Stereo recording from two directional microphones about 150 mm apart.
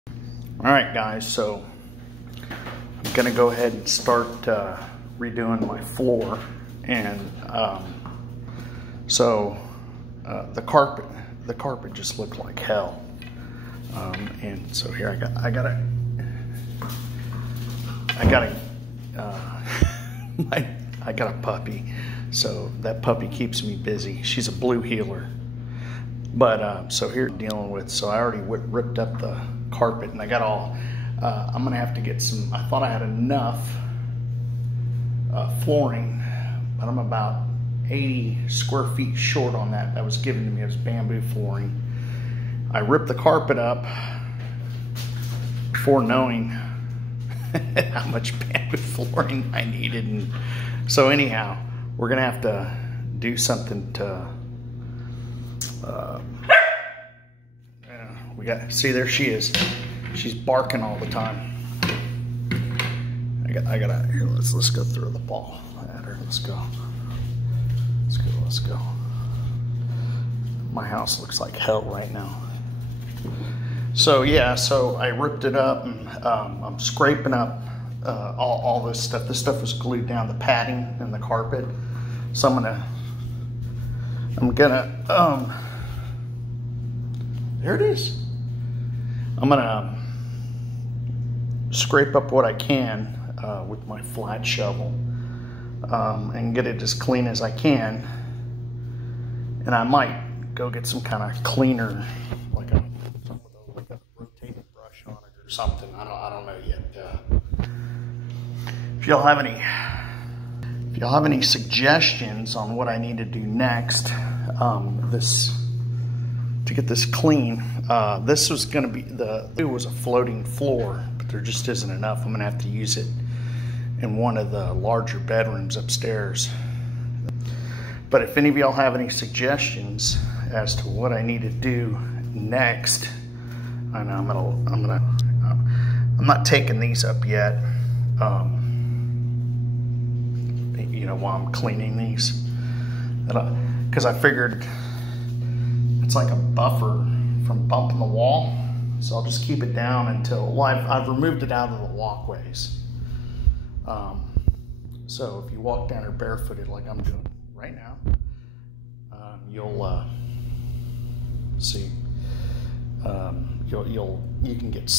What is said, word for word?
All right, guys, so I'm gonna go ahead and start uh, redoing my floor. And um, so uh, the carpet, the carpet just looked like hell. Um, and so here I got, I gotta, I gotta, uh, my, I got a puppy. So that puppy keeps me busy. She's a blue heeler. But uh, so here dealing with, so I already ripped up the carpet and I got all, uh, I'm gonna have to get some, I thought I had enough uh, flooring, but I'm about eighty square feet short on that. That was given to me as bamboo flooring. I ripped the carpet up before knowing how much bamboo flooring I needed. And so anyhow, we're gonna have to do something to, uh, yeah, we got, see there she is. She's barking all the time. I got, I gotta, here, let's, let's go throw the ball at her. Let's go. Let's go, let's go. My house looks like hell right now. So yeah, so I ripped it up and um, I'm scraping up uh, all, all this stuff. This stuff was glued down, the padding and the carpet. So I'm gonna, I'm gonna, um, there it is. I'm gonna scrape up what I can uh, with my flat shovel um, and get it as clean as I can. And I might go get some kind of cleaner, like a, like a rotating brush on it or something. I don't, I don't know yet. Uh, if y'all have any, if y'all have any suggestions on what I need to do next, um, this to get this clean. Uh, this was going to be the it was a floating floor, but there just isn't enough. I'm going to have to use it in one of the larger bedrooms upstairs. But if any of y'all have any suggestions as to what I need to do next, I know I'm gonna I'm gonna I'm not taking these up yet. Um, you know, while I'm cleaning these, because I figured it's like a buffer from bumping the wall. So I'll just keep it down until, well, I've, I've removed it out of the walkways. Um, so if you walk down here barefooted like I'm doing right now, um, you'll uh, see, um, you'll, you'll, you can get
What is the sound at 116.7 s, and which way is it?
Speech, 5° left (ahead or behind).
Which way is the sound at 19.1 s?
10° left (ahead or behind).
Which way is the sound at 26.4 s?
10° left (ahead or behind).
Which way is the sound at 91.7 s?
5° left (ahead or behind).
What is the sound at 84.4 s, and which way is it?
Speech, 20° left (ahead or behind).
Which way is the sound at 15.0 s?
15° left (ahead or behind).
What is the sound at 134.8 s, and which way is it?
A man's voice, centre (ahead or behind).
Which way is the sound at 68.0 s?
20° left (ahead or behind).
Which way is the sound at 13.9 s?
5° left (ahead or behind).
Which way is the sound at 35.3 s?
15° right (ahead or behind).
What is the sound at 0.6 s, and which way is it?
A man's voice, 15° left (ahead or behind).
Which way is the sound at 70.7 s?
15° left (ahead or behind).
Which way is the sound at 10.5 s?
5° left (ahead or behind).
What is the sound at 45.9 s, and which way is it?
Speech, 5° left (ahead or behind).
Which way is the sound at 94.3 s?
Centre (ahead or behind).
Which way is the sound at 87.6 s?
20° right (ahead or behind).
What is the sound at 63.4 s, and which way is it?
Speech, 10° left (ahead or behind).